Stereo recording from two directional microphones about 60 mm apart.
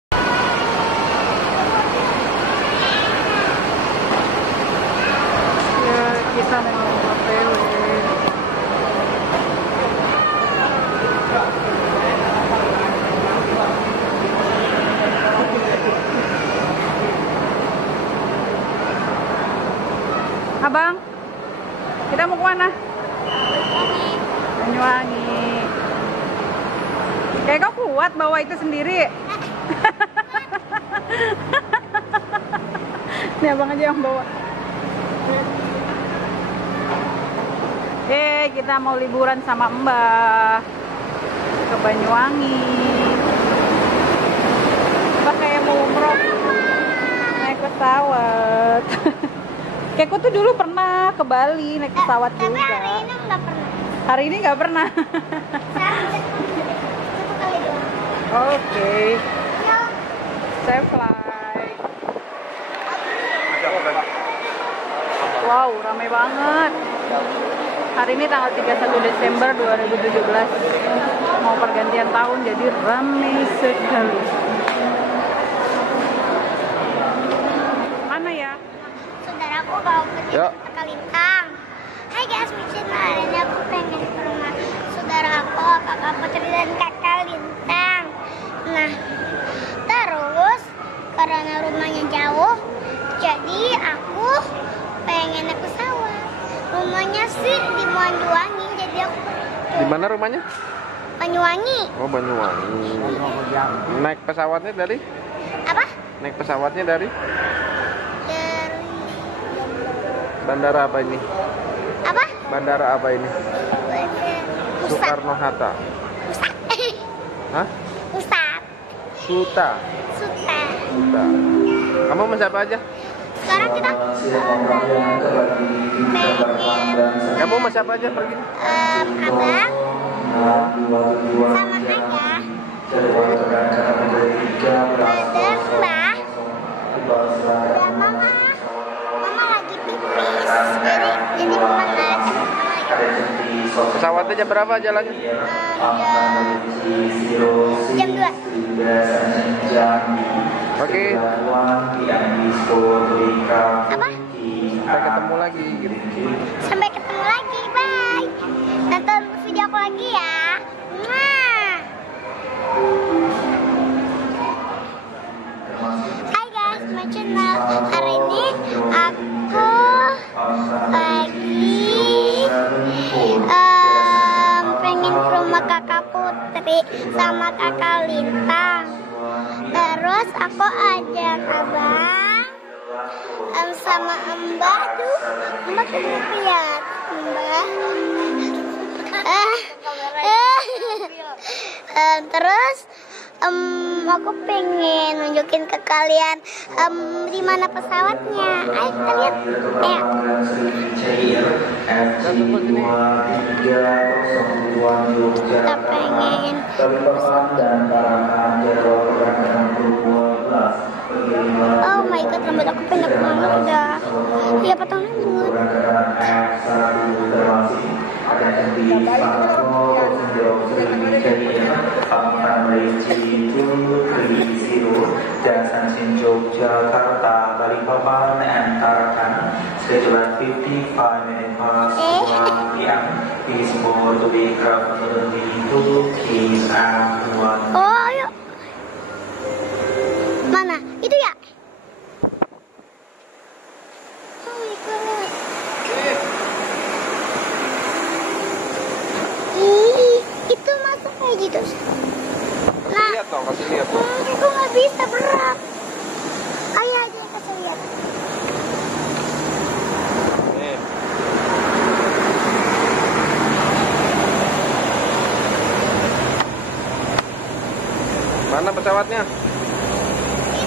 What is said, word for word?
Aquí estamos en un hotel. Abang, kita mau kemana? Banyuwangi. Kayak kau kuat bawa itu sendiri. Ini abang aja yang bawa. Eh, kita mau liburan sama Mbah ke Banyuwangi. Mbah kayak mau umroh naik pesawat. Kayak aku tuh dulu pernah ke Bali naik pesawat juga. Tapi hari ini nggak pernah. Hari ini nggak pernah. Oke. Okay. Safe flight. Wow, ramai banget. Hari ini tanggal tiga puluh satu Desember dua ribu tujuh belas. Mau pergantian tahun jadi ramai sekali. Mana ya? Saudaraku bawa pergi ke Kalintang. Hai guys, Michelle, hari ini aku pengen ke rumah saudara aku, kakak Putri dan kakak Lintang. Nah, terus karena rumahnya jauh, jadi aku pengen naik pesawat. Rumahnya sih di Banyuwangi, jadi aku. Di mana rumahnya? Banyuwangi. Oh, Banyuwangi. Naik pesawatnya dari? Apa? Naik pesawatnya dari? Dari. Bandara apa ini? Apa? Bandara apa ini? Soekarno-Hatta. Pusat. Hah? Pusat. Suta. Suta. Suta. Kamu sama siapa aja? Sekarang kita pengen. Kamu sama siapa aja pergi? Um, abang sama ayah. Ada Mbah. Dan mama. Mama lagi pipis. Jadi jadi mama nggak ada. Pesawatnya jam berapa jalannya? Um, jam dua. Oke. Apa? Sampai ketemu lagi gitu. Sampai ketemu lagi, bye. Nonton video aku lagi ya. Mwah. Hai guys, my channel. Hari ini aku lagi um, pengen ke rumah kakak Putri sama kakak Lintang. Terus aku ajak abang um, sama Mbah tuh, Mbah tuh lihat Mbah. Uh, uh, uh, terus um, aku pengen nunjukin ke kalian um, di mana pesawatnya. Ayo kita lihat. Ya. Kita pengen oh my god, rambut aku pendek banget udah. Iya, potong rambut. Yogyakarta, Balikpapan, and Tarakan. Schedule at fifty-five minutes past one p m Please board to be craft two keys and one. Oh, ayo. Mana? Itu ya? Oh my god. Ih, itu masuk kayak gitu. Nah, lihat dong, kasih lihat dong. Hmm, aku nggak bisa, berat. Ayo aja kasih lihat. Nih. Mana pesawatnya?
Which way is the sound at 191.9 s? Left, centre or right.
Centre.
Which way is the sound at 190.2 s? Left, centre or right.
Centre.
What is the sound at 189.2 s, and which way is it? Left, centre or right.
Speech, centre.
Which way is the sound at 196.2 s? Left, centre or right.
Centre.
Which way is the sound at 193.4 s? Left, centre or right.
Centre.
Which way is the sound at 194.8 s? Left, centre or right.
Centre.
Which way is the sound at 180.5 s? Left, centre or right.
Centre.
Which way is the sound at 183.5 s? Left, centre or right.
Right.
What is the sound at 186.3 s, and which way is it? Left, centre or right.
A child's voice, right.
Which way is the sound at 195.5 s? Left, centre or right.
Left.